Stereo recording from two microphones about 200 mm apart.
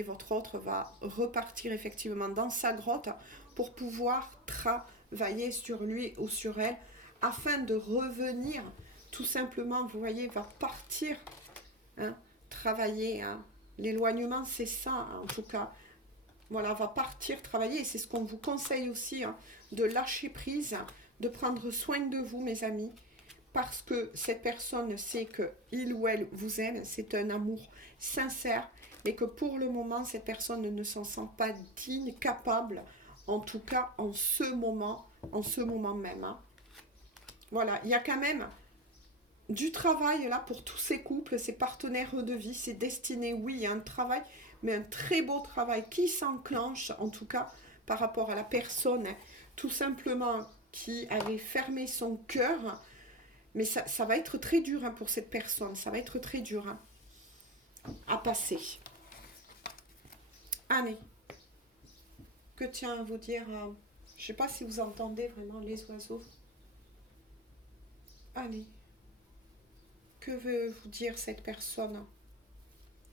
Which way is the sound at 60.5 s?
45° right (ahead or behind).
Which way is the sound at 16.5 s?
40° right (ahead or behind).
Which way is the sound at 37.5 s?
45° right (ahead or behind).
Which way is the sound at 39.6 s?
40° right (ahead or behind).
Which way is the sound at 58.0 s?
40° right (ahead or behind).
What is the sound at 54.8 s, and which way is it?
Speech, 40° right (ahead or behind).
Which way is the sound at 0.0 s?
40° right (ahead or behind).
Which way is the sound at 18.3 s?
45° right (ahead or behind).